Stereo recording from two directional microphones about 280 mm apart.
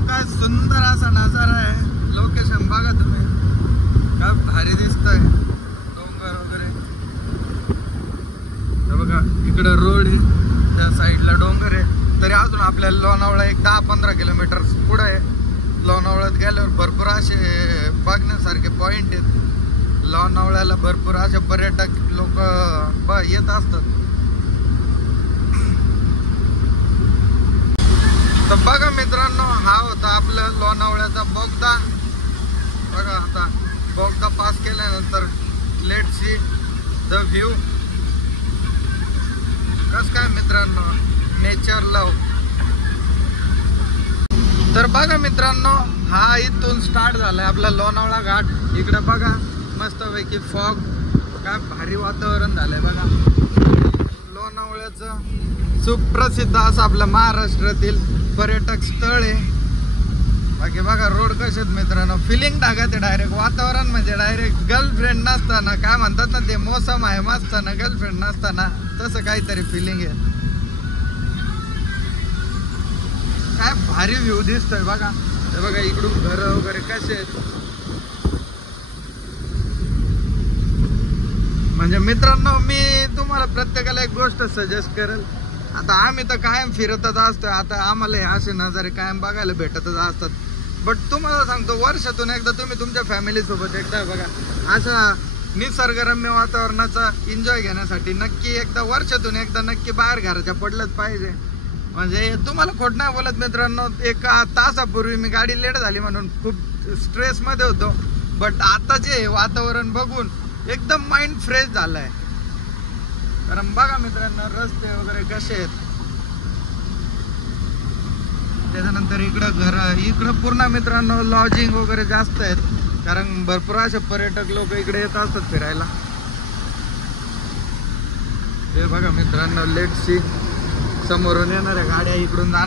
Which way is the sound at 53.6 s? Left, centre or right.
Left.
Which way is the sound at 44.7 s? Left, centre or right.
Centre.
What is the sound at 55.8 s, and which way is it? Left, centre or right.
Speech, centre.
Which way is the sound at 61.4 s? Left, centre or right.
Centre.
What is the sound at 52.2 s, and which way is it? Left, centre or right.
Speech, centre.